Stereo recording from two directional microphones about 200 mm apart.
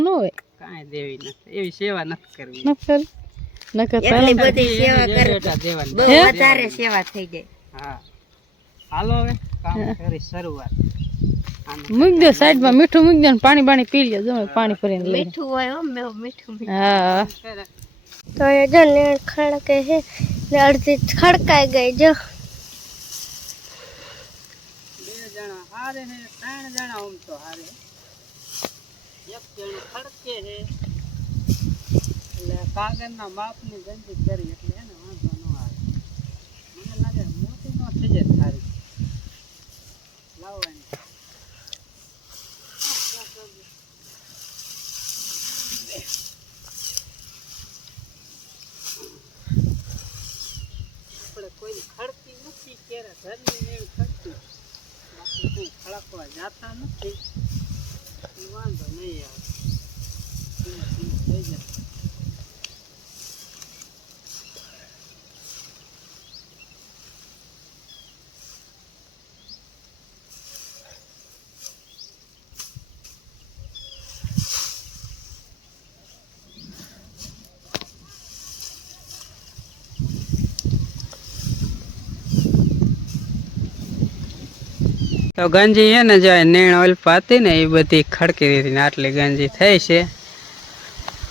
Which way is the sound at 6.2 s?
60° right (ahead or behind).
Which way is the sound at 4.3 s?
60° right (ahead or behind).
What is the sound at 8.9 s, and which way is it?
Speech, 10° left (ahead or behind).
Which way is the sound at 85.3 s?
5° left (ahead or behind).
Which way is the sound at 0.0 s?
15° right (ahead or behind).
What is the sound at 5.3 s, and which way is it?
Speech, 25° left (ahead or behind).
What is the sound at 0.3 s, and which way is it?
Speech, 10° left (ahead or behind).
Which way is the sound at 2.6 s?
10° right (ahead or behind).